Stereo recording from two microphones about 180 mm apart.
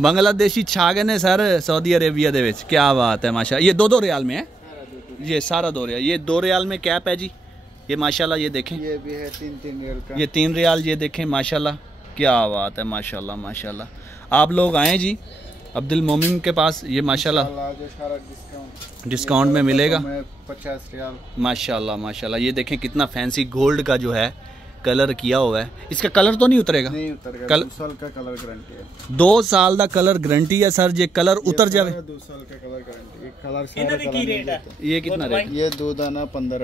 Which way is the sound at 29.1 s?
5° left (ahead or behind).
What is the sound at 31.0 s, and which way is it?
Speech, centre (ahead or behind).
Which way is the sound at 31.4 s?
15° right (ahead or behind).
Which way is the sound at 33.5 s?
85° left.